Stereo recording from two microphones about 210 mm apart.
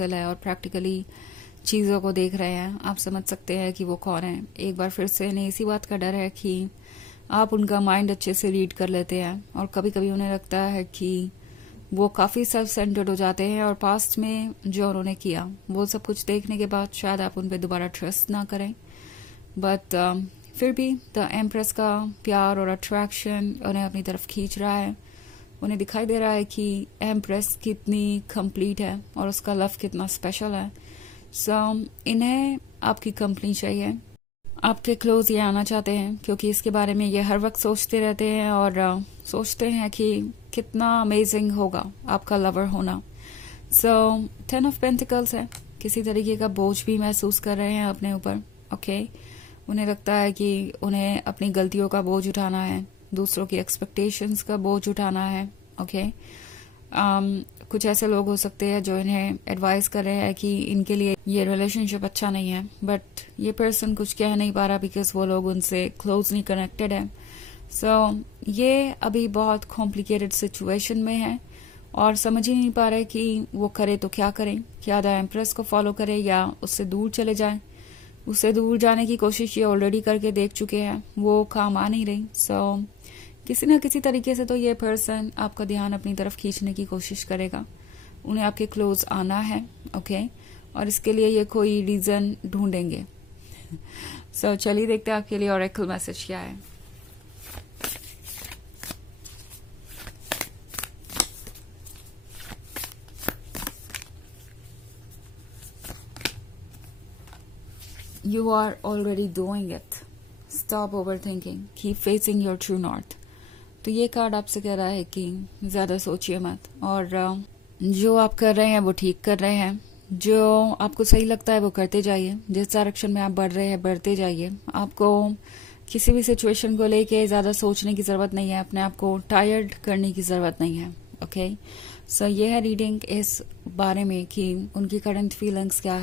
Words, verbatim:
है और प्रैक्टिकली चीज़ों को देख रहे हैं, आप समझ सकते हैं कि वो कौन है। एक बार फिर से इन्हें इसी बात का डर है कि आप उनका माइंड अच्छे से रीड कर लेते हैं और कभी कभी उन्हें लगता है कि वो काफ़ी सेल्फ सेंटर्ड हो जाते हैं और पास्ट में जो उन्होंने किया वो सब कुछ देखने के बाद शायद आप उन पर दोबारा ट्रस्ट ना करें। बट uh, फिर भी द एम्प्रेस का प्यार और अट्रैक्शन उन्हें अपनी तरफ खींच रहा है। उन्हें दिखाई दे रहा है कि एम्प्रेस कितनी कंप्लीट है और उसका लव कितना स्पेशल है। सो so, इन्हें आपकी कंपनी चाहिए, आपके क्लोज ये आना चाहते हैं क्योंकि इसके बारे में ये हर वक्त सोचते रहते हैं और uh, सोचते हैं कि कितना अमेजिंग होगा आपका लवर होना। सो टेन ऑफ पेंटिकल्स है, किसी तरीके का बोझ भी महसूस कर रहे हैं अपने ऊपर। Okay okay? उन्हें लगता है कि उन्हें अपनी गलतियों का बोझ उठाना है, दूसरों की एक्सपेक्टेशंस का बोझ उठाना है। Okay okay? um, कुछ ऐसे लोग हो सकते हैं जो इन्हें एडवाइस कर रहे हैं कि इनके लिए ये रिलेशनशिप अच्छा नहीं है, बट ये पर्सन कुछ कह नहीं पा रहा बिकॉज वो लोग उनसे क्लोजली कनेक्टेड है। सो so, ये अभी बहुत कॉम्प्लिकेटेड सिचुएशन में है और समझ ही नहीं पा रहे कि वो करे तो क्या करें, क्या द एम्प्रेस को फॉलो करे या उससे दूर चले जाए। उससे दूर जाने की कोशिश ये ऑलरेडी करके देख चुके हैं, वो काम आ नहीं रही। सो so, किसी ना किसी तरीके से तो ये पर्सन आपका ध्यान अपनी तरफ खींचने की कोशिश करेगा, उन्हें आपके क्लोज आना है। Okay okay? और इसके लिए ये कोई रीजन ढूंढेंगे। सो so, चलिए देखते हैं आपके लिए ऑरेकल मैसेज क्या है। You are already doing it. Stop overthinking. Keep facing your true north. तो ये कार्ड आपसे कह रहा है कि ज्यादा सोचिए मत और जो आप कर रहे हैं वो ठीक कर रहे हैं, जो आपको सही लगता है वो करते जाइए, जिस डायरेक्शन में आप बढ़ रहे हैं बढ़ते जाइए। आपको किसी भी सिचुएशन को लेके ज्यादा सोचने की जरूरत नहीं है, अपने आप को टायर्ड करने की जरूरत नहीं है। ओके सो ये है रीडिंग इस बारे में कि उनकी करंट फीलिंग्स क्या है।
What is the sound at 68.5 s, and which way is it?
Speech, 35° left (ahead or behind).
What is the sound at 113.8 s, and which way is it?
Speech, 30° left (ahead or behind).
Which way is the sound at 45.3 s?
35° left (ahead or behind).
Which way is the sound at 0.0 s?
35° left (ahead or behind).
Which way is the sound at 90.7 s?
35° left (ahead or behind).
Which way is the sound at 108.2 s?
20° left (ahead or behind).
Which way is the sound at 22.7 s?
40° left (ahead or behind).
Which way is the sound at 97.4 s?
Centre (ahead or behind).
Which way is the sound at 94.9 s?
Centre (ahead or behind).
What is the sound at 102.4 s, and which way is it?
Shuffling cards, 5° right (ahead or behind).